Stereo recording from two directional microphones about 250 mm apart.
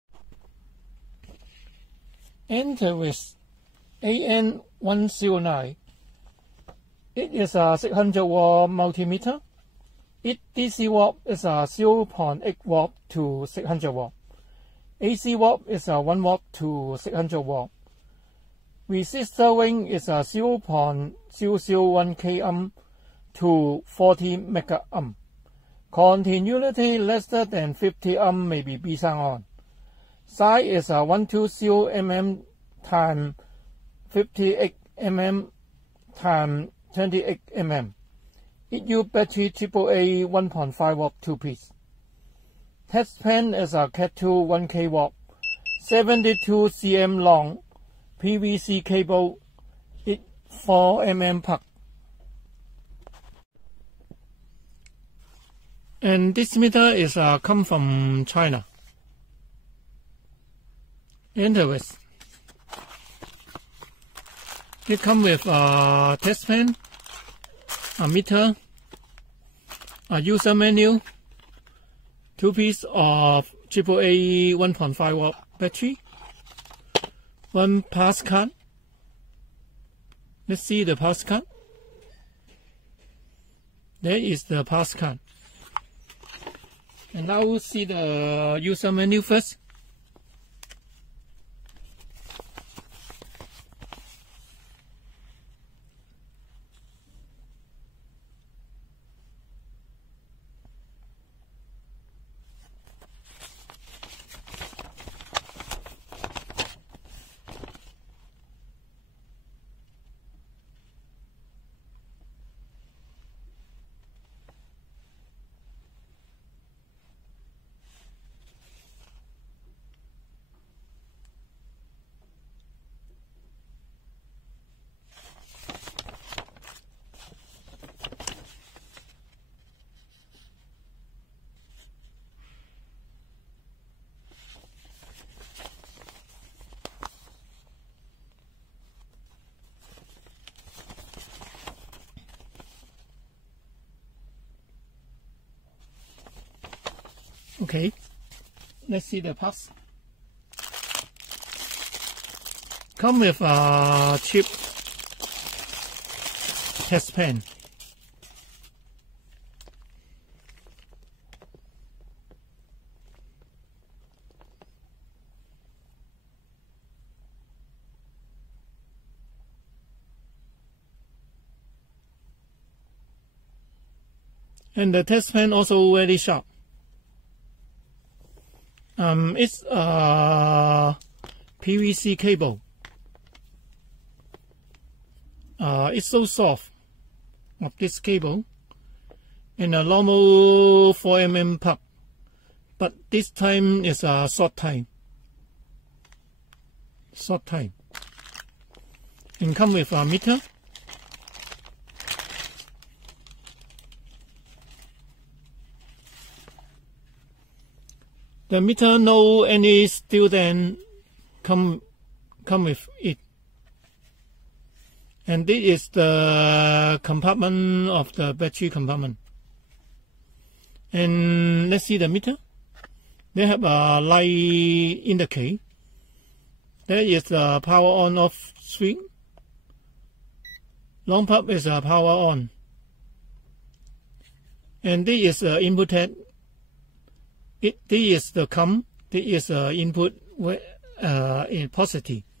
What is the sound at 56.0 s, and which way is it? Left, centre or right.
Speech, right.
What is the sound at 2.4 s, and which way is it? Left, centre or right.
Speech, centre.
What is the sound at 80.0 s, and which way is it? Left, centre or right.
Speech, right.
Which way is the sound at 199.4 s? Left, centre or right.
Right.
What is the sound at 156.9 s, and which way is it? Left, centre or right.
A man's voice, right.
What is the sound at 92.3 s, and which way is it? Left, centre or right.
Walk, centre.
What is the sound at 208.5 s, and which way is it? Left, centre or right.
Speech, right.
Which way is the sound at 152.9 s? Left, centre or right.
Right.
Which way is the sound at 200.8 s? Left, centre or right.
Centre.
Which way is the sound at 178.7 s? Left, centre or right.
Right.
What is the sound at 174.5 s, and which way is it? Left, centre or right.
A man's voice, right.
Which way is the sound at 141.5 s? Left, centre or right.
Centre.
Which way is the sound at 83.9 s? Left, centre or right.
Right.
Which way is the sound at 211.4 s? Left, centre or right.
Right.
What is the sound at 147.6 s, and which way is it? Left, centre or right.
Speech, right.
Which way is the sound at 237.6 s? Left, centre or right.
Right.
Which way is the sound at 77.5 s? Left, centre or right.
Right.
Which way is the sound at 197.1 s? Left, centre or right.
Right.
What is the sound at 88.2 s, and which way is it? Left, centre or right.
Speech, right.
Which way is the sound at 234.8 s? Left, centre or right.
Right.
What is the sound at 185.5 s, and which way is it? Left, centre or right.
Speech, right.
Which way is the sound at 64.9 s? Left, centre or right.
Right.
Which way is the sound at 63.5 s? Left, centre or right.
Centre.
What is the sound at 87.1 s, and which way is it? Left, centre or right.
Speech, right.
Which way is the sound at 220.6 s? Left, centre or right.
Right.